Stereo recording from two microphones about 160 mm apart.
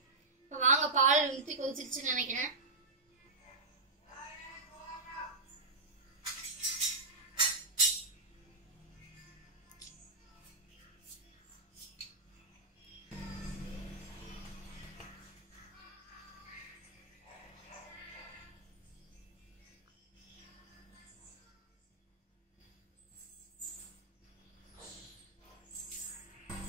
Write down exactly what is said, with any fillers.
வாங்க, பால் ஊற்றி கொதிச்சிருச்சுன்னு நினைக்கிறேன்.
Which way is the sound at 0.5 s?
50° right (ahead or behind).